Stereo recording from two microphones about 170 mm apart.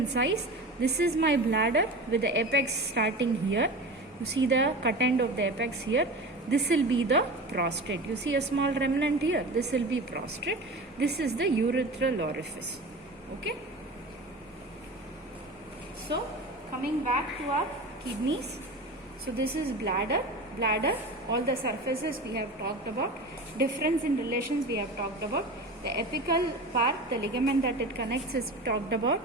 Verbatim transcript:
size. This is my bladder with the apex starting here. You see the cut end of the apex here. This will be the prostate. You see a small remnant here. This will be prostate. This is the urethral orifice. Okay. So coming back to our kidneys. So this is bladder. Bladder, all the surfaces we have talked about. Difference in relations we have talked about. The apical part, the ligament that it connects is talked about.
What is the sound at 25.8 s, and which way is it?
A woman's voice, 75° right (ahead or behind).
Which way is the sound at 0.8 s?
75° right (ahead or behind).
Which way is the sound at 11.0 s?
75° right (ahead or behind).